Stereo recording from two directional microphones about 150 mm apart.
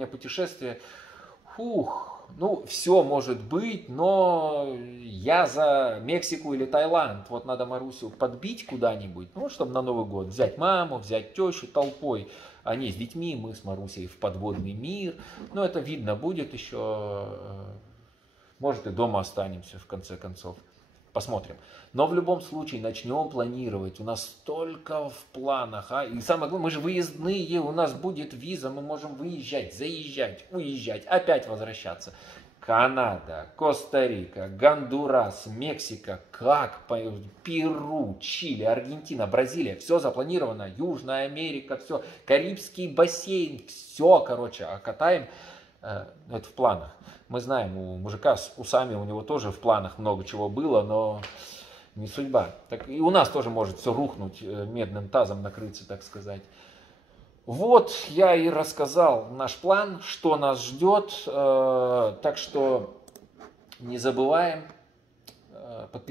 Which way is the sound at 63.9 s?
10° left (ahead or behind).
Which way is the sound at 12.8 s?
15° left (ahead or behind).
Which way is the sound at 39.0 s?
15° left (ahead or behind).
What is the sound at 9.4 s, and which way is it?
Speech, centre (ahead or behind).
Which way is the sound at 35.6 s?
10° left (ahead or behind).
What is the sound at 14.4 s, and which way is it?
Speech, 5° left (ahead or behind).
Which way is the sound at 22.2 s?
Centre (ahead or behind).